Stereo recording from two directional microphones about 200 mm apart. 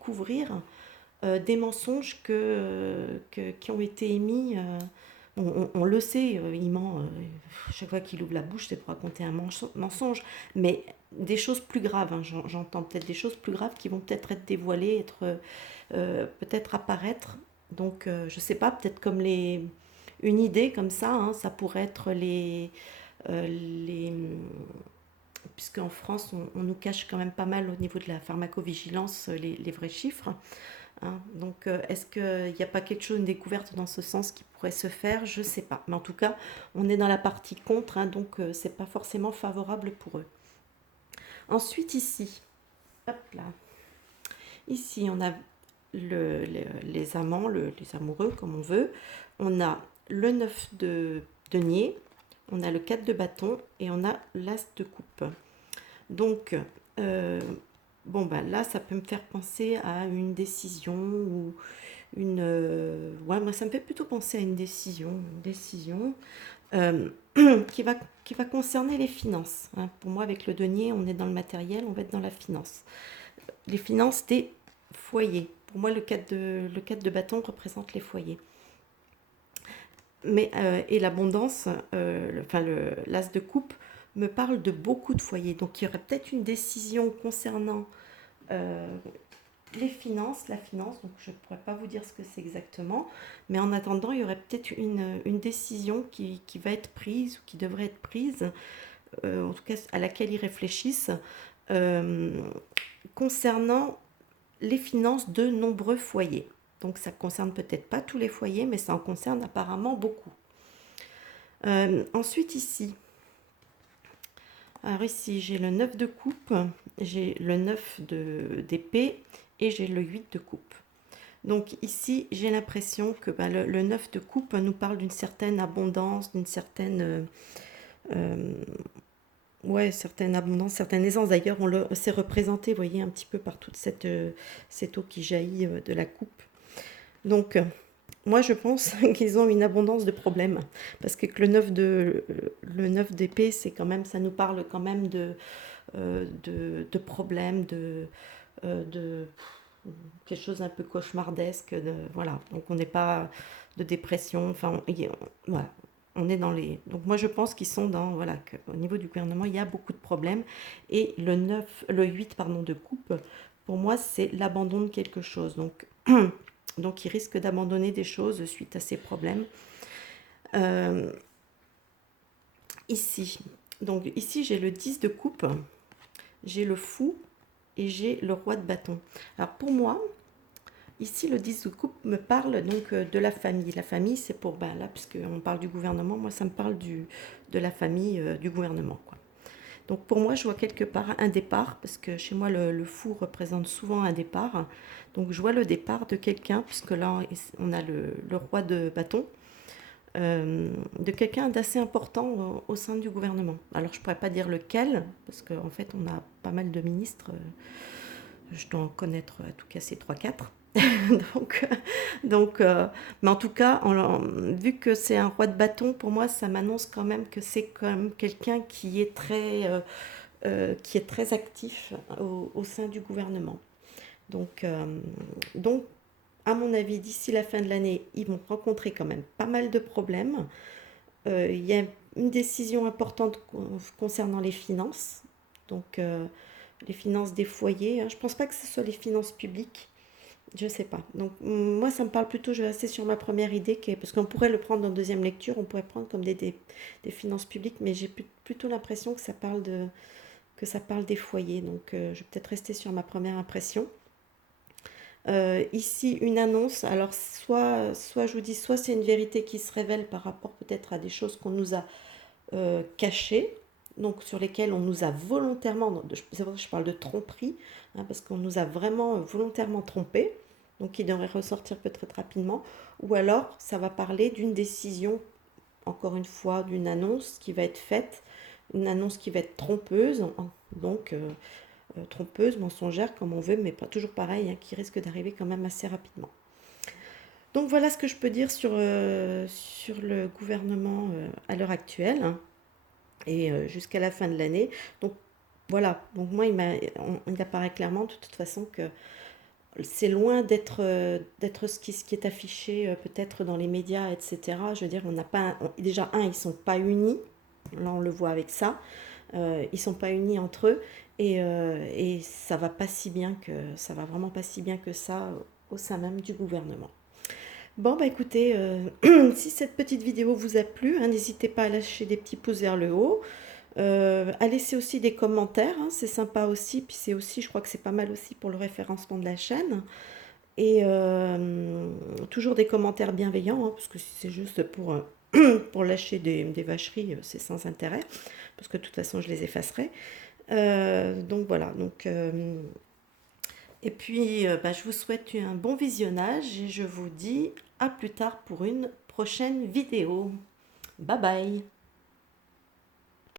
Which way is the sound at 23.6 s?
40° right (ahead or behind).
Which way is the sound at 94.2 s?
35° right (ahead or behind).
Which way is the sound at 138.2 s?
45° right (ahead or behind).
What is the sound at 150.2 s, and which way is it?
Speech, 25° right (ahead or behind).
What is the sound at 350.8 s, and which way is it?
Speech, 25° right (ahead or behind).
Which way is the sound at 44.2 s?
30° right (ahead or behind).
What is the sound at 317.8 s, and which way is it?
Speech, 35° right (ahead or behind).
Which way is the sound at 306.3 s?
30° right (ahead or behind).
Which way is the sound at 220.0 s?
45° right (ahead or behind).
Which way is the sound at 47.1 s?
35° right (ahead or behind).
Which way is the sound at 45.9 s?
35° right (ahead or behind).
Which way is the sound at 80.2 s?
40° right (ahead or behind).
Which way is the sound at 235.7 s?
35° right (ahead or behind).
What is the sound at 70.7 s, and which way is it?
Speech, 35° right (ahead or behind).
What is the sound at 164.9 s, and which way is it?
Speech, 35° right (ahead or behind).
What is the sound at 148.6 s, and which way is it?
Speech, 25° right (ahead or behind).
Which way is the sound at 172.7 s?
45° right (ahead or behind).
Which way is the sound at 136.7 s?
45° right (ahead or behind).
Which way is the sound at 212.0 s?
45° right (ahead or behind).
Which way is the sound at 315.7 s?
15° right (ahead or behind).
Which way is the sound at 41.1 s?
50° right (ahead or behind).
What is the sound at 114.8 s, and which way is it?
Speech, 35° right (ahead or behind).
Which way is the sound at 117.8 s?
35° right (ahead or behind).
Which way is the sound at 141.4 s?
45° right (ahead or behind).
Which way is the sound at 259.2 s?
30° right (ahead or behind).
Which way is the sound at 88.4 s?
50° right (ahead or behind).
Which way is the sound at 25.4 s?
45° right (ahead or behind).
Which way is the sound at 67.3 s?
35° right (ahead or behind).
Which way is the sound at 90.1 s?
40° right (ahead or behind).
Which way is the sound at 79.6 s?
40° right (ahead or behind).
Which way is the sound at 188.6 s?
40° right (ahead or behind).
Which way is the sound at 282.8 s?
35° right (ahead or behind).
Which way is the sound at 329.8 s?
35° right (ahead or behind).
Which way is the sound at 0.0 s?
35° right (ahead or behind).